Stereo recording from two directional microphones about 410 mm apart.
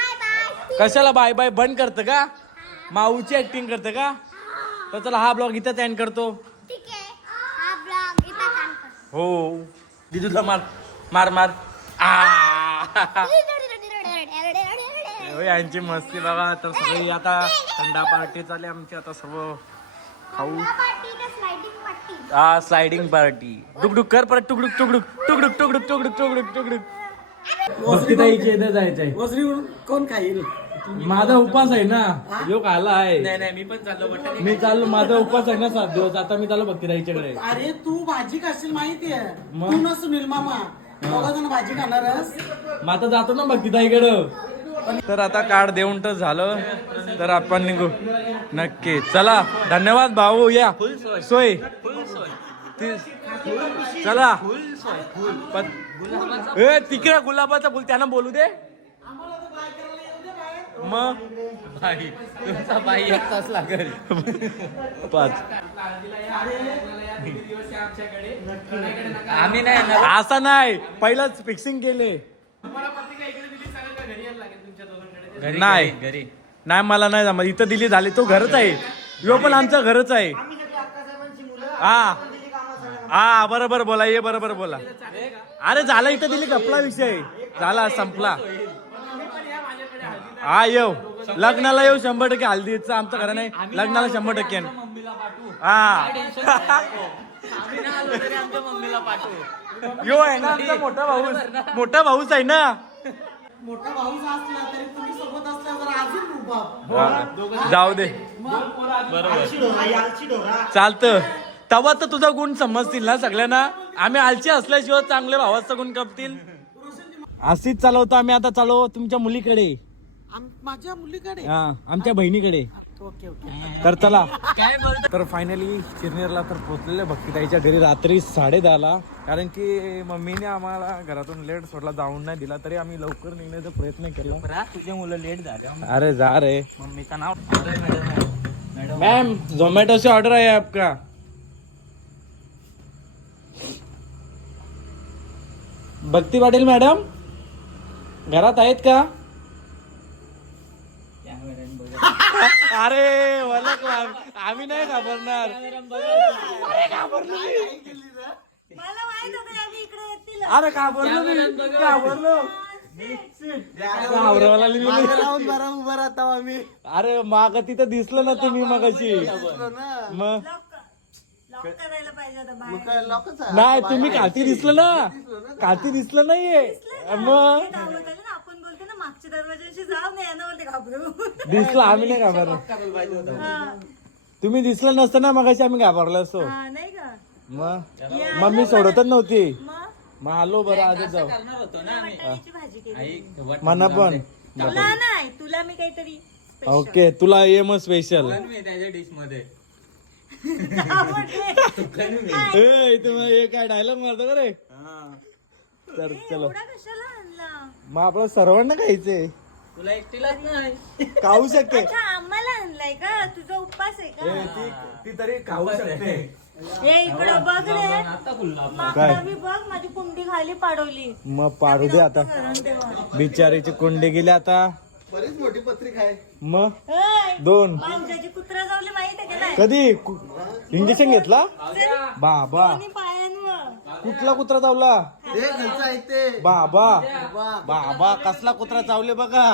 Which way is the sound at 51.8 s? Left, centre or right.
Right.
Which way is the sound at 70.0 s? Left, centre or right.
Centre.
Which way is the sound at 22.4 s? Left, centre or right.
Centre.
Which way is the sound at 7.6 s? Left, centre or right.
Centre.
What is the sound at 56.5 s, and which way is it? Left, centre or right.
A man's voice, centre.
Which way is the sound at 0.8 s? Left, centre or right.
Centre.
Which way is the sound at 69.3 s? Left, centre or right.
Right.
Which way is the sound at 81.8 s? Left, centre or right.
Centre.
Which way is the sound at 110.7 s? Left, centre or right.
Centre.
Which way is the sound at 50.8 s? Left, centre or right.
Right.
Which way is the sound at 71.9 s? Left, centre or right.
Centre.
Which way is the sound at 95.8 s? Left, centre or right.
Centre.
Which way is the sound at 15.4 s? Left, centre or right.
Centre.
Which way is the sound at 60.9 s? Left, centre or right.
Centre.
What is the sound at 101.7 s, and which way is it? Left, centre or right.
A man's voice, centre.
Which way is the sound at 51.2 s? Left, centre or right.
Centre.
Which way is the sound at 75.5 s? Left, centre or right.
Centre.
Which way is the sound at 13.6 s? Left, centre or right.
Right.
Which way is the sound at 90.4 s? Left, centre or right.
Centre.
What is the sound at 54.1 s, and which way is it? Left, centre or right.
Speech, centre.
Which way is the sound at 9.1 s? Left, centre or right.
Centre.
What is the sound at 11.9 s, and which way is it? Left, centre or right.
Dog, centre.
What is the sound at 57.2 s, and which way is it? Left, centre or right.
A man's voice, right.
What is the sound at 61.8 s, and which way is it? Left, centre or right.
A man's voice, right.